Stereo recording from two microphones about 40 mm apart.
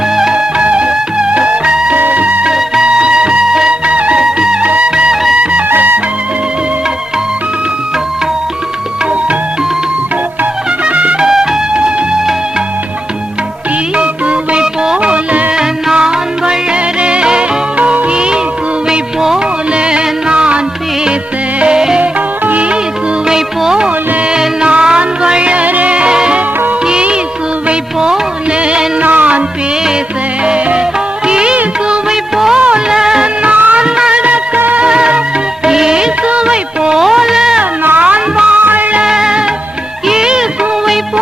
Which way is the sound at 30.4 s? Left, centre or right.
Right.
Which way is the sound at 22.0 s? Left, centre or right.
Right.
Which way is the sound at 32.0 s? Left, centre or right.
Centre.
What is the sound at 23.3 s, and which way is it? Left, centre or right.
Music, centre.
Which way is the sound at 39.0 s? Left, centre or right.
Centre.